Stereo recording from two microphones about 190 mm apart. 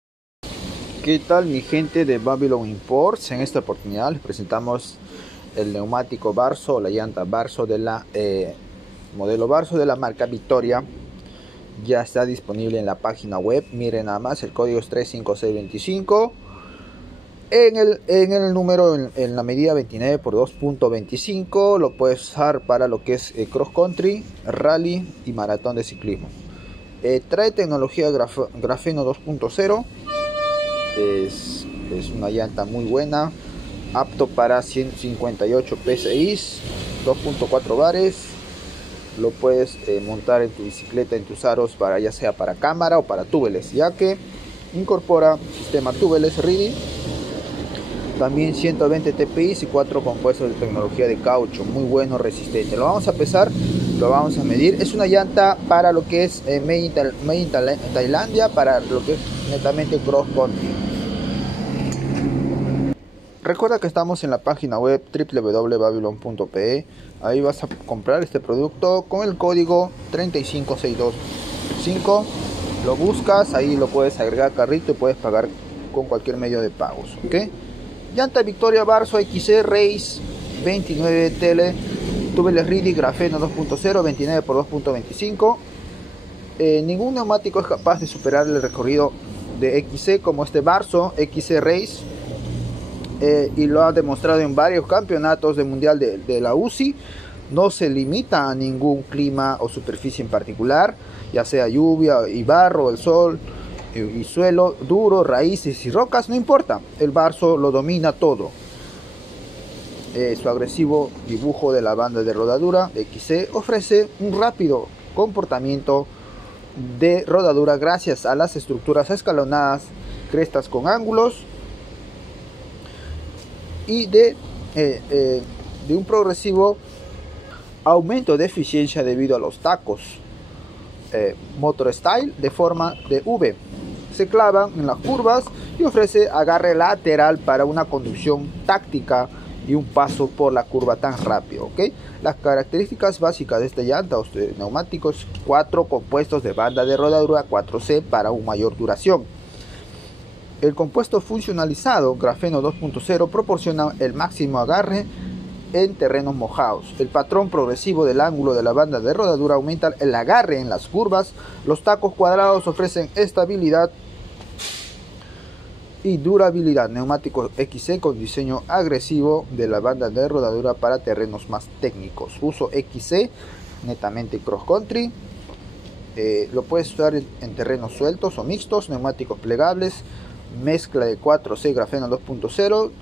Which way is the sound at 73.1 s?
Centre (ahead or behind).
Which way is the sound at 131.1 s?
10° left (ahead or behind).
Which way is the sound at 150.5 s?
5° left (ahead or behind).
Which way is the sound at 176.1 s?
5° left (ahead or behind).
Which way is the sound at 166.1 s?
5° left (ahead or behind).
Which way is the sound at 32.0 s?
5° right (ahead or behind).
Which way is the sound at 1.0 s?
10° right (ahead or behind).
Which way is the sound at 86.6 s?
5° left (ahead or behind).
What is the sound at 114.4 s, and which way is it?
Speech, 5° left (ahead or behind).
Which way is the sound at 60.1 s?
5° right (ahead or behind).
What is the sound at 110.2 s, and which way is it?
Speech, 10° left (ahead or behind).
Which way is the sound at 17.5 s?
5° right (ahead or behind).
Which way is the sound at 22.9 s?
10° right (ahead or behind).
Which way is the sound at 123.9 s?
5° left (ahead or behind).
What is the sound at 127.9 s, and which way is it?
Speech, 10° left (ahead or behind).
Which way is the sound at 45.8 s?
5° right (ahead or behind).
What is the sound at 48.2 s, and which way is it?
Speech, 5° right (ahead or behind).